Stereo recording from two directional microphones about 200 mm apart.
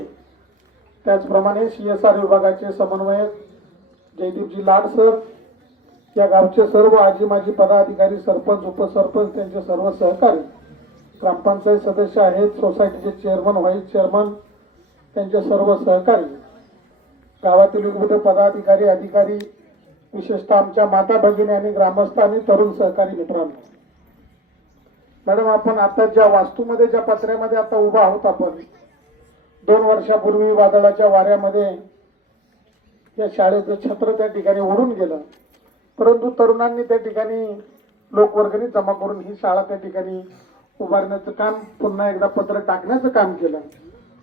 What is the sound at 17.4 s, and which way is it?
A man's voice, 35° right (ahead or behind).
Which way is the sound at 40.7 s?
35° left (ahead or behind).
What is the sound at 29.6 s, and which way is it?
Speech, 40° right (ahead or behind).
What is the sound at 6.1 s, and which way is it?
A man's voice, 35° right (ahead or behind).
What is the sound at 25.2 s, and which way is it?
Speech, 45° right (ahead or behind).